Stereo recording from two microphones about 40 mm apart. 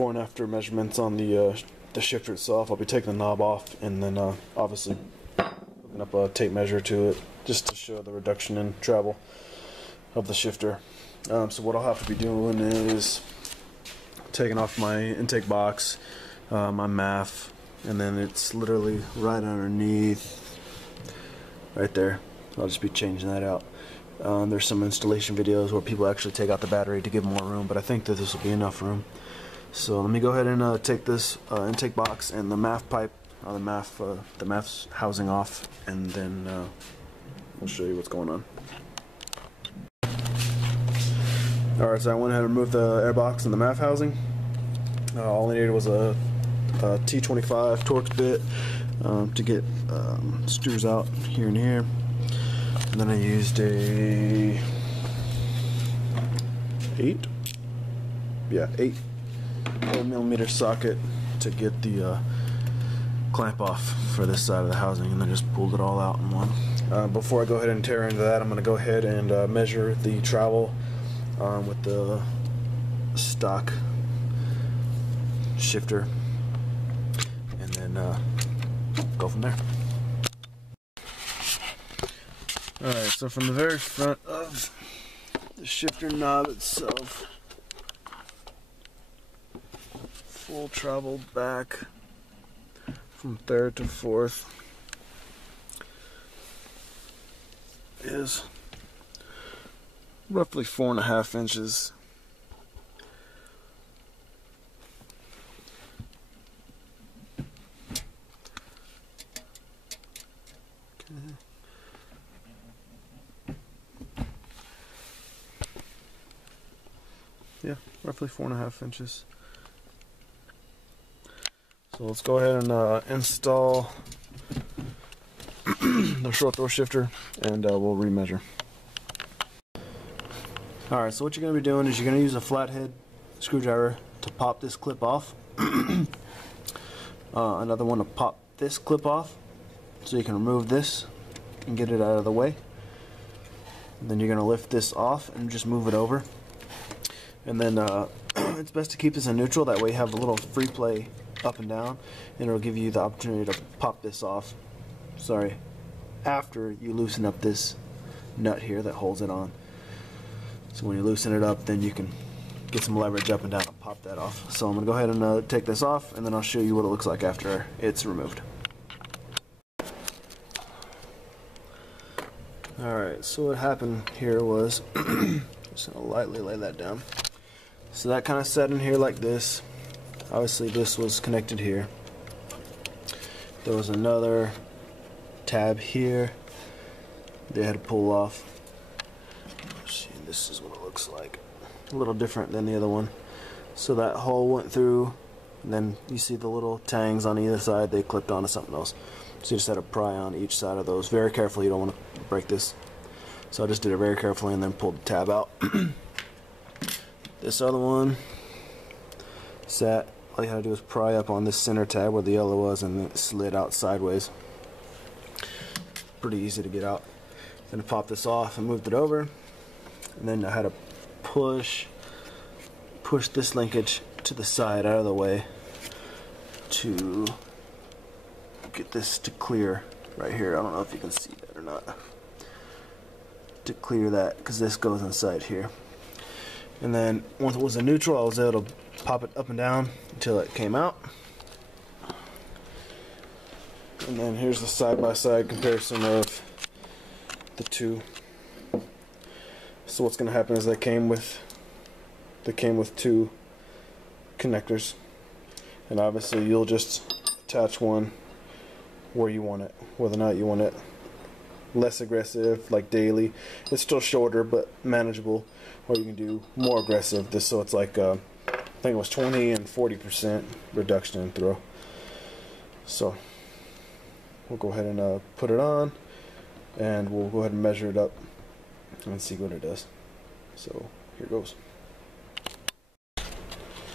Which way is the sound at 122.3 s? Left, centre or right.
Centre.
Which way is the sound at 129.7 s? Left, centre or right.
Centre.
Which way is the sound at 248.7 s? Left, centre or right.
Centre.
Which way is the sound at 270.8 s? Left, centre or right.
Centre.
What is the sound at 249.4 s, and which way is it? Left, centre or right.
Speech, centre.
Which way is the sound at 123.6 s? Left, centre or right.
Centre.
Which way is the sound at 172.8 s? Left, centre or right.
Centre.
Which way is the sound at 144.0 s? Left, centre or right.
Centre.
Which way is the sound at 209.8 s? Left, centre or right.
Centre.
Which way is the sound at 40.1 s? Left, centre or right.
Centre.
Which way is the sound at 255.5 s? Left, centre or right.
Centre.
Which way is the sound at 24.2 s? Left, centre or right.
Centre.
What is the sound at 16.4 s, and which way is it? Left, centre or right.
Speech, centre.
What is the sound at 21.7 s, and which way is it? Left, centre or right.
Speech, centre.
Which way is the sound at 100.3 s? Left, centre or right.
Left.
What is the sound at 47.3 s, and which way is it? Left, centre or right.
Speech, centre.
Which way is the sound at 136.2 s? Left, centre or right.
Centre.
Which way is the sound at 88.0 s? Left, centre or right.
Centre.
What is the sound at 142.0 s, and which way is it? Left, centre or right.
Speech, centre.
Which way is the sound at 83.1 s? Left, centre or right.
Centre.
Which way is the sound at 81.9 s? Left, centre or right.
Centre.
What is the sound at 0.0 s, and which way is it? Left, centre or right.
Speech, centre.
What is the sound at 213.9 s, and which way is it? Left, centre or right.
Speech, left.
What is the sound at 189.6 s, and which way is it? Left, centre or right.
Vehicle, centre.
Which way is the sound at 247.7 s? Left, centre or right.
Centre.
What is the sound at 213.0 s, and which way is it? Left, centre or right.
Speech, centre.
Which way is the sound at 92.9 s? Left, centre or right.
Centre.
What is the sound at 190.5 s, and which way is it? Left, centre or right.
Speech, centre.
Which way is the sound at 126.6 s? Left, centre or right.
Centre.